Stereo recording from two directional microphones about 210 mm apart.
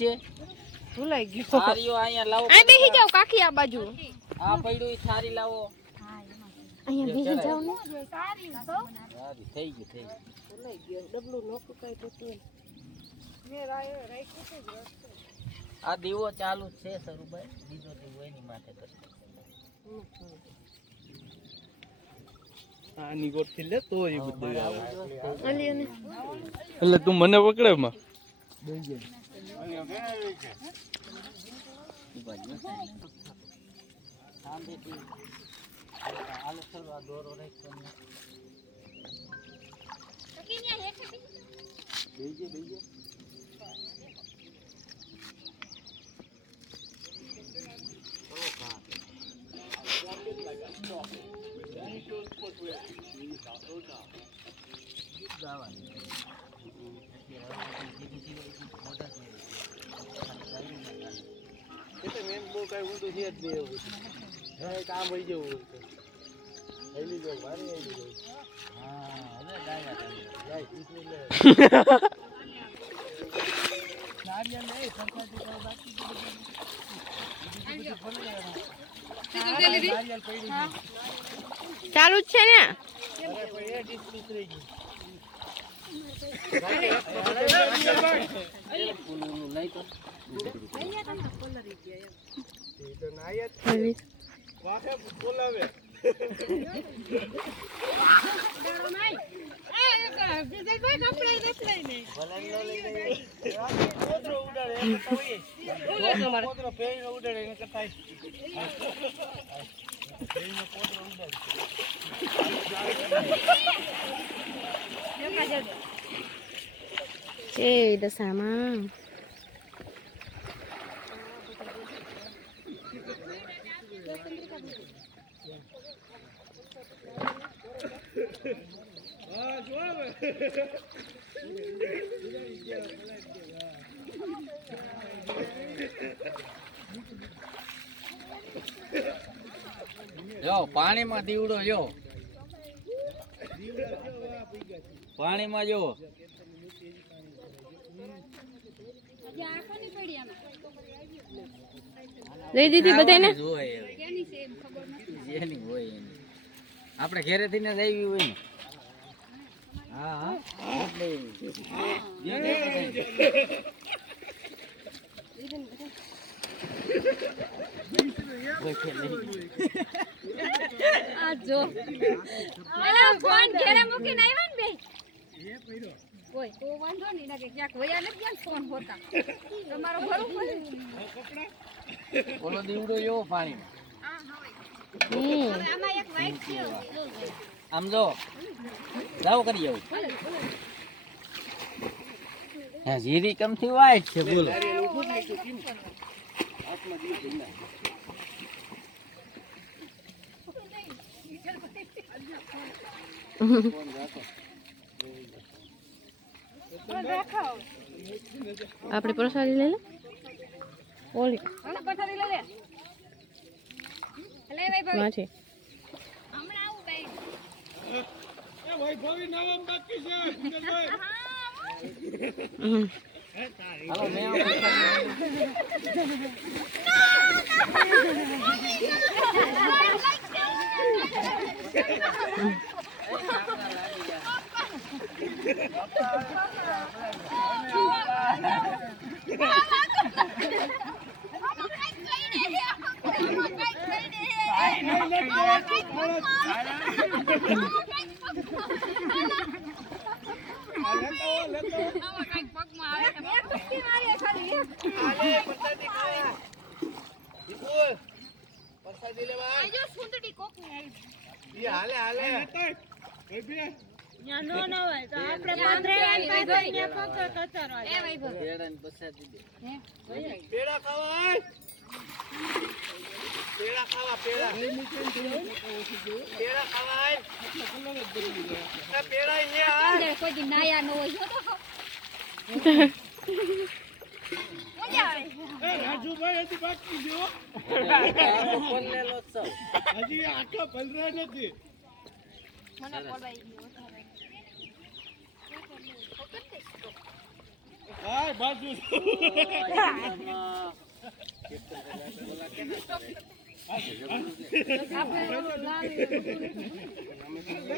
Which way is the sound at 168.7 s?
55° left (ahead or behind).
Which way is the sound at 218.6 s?
60° left (ahead or behind).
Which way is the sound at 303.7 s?
35° left (ahead or behind).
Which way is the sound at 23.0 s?
35° right (ahead or behind).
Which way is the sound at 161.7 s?
35° left (ahead or behind).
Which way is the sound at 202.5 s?
45° left (ahead or behind).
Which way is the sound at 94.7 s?
45° right (ahead or behind).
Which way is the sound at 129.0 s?
55° right (ahead or behind).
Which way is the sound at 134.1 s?
55° right (ahead or behind).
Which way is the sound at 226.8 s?
Centre (ahead or behind).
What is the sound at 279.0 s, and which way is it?
Speech, 35° right (ahead or behind).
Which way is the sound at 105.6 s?
40° right (ahead or behind).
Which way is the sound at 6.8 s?
20° left (ahead or behind).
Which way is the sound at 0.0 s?
15° left (ahead or behind).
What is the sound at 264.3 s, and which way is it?
Speech, 55° right (ahead or behind).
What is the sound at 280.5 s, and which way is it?
Speech, 50° right (ahead or behind).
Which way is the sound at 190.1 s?
50° left (ahead or behind).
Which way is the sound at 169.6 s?
35° right (ahead or behind).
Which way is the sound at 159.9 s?
40° right (ahead or behind).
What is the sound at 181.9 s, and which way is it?
Speech, 50° left (ahead or behind).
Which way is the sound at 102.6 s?
55° right (ahead or behind).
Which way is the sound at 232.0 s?
Centre (ahead or behind).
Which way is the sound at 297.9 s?
10° right (ahead or behind).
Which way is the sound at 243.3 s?
Centre (ahead or behind).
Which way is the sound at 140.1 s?
30° right (ahead or behind).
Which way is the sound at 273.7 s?
30° right (ahead or behind).